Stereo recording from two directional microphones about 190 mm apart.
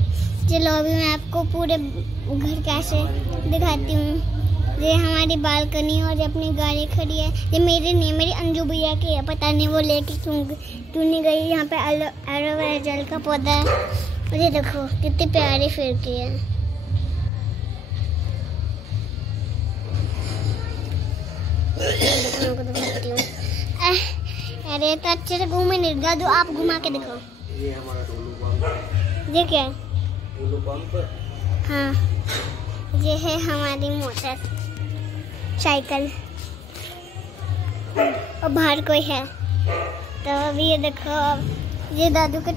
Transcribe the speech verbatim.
चलो अभी मैं आपको पूरे घर कैसे दिखाती हूँ। ये हमारी बालकनी और अपनी गाड़ी खड़ी है। ये मेरी नहीं, मेरी अंजू भैया की है। पता नहीं वो लेके क्यों क्यों नहीं गई। यहाँ पे एलोवेरा जेल का पौधा है और ये देखो कितनी प्यारी फिरकी है। दिखाती हूँ। अरे तो अच्छे से घूमे नहीं, दादू आप घुमा के दिखाओ। ये हमारा टोलू पंप। ये क्या है? Tolu pump. हाँ, ये है हमारी मोटर साइकिल और बाहर कोई है तो अभी ये देखो, ये दादू के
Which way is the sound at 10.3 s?
5° left (ahead or behind).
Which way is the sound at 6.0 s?
20° right (ahead or behind).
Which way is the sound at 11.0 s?
5° left (ahead or behind).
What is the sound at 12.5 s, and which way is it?
Child singing, 15° right (ahead or behind).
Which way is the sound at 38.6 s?
Centre (ahead or behind).